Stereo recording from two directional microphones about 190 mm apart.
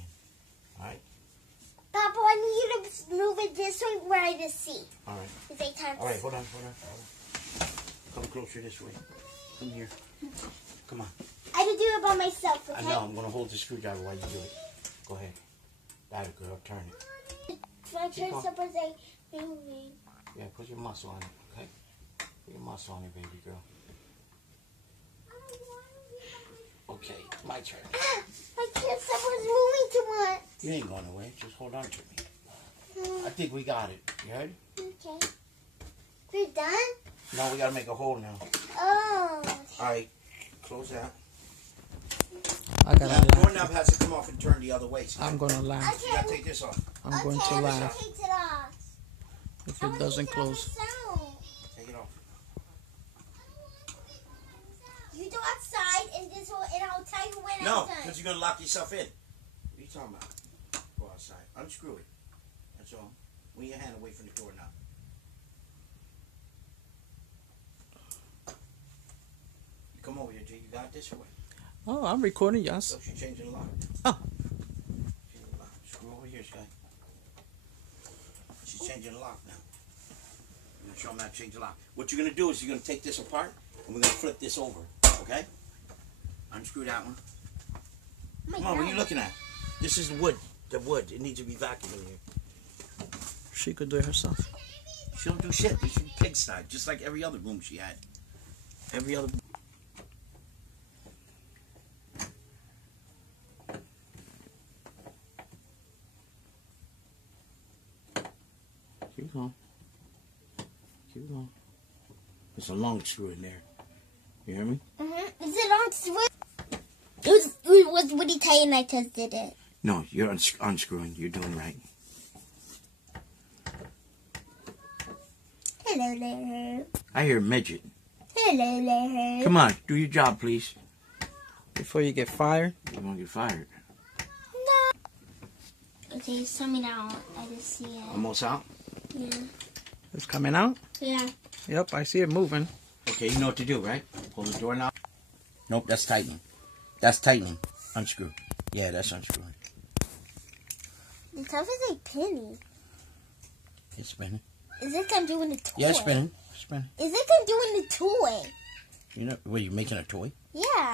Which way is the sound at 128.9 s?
5° right (ahead or behind).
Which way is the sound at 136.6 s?
20° right (ahead or behind).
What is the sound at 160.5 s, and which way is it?
Speech, 15° right (ahead or behind).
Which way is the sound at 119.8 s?
5° left (ahead or behind).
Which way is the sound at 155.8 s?
25° right (ahead or behind).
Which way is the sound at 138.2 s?
10° left (ahead or behind).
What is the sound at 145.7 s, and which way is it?
Speech, 25° right (ahead or behind).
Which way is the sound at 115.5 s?
20° right (ahead or behind).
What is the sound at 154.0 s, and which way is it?
Speech, 25° right (ahead or behind).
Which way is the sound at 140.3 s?
5° right (ahead or behind).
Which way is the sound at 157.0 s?
15° right (ahead or behind).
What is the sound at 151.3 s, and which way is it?
Speech, 15° right (ahead or behind).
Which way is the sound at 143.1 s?
5° left (ahead or behind).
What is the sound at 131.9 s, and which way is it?
Speech, centre (ahead or behind).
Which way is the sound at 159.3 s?
25° right (ahead or behind).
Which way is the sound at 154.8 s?
10° right (ahead or behind).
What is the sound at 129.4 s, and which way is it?
Speech, 5° left (ahead or behind).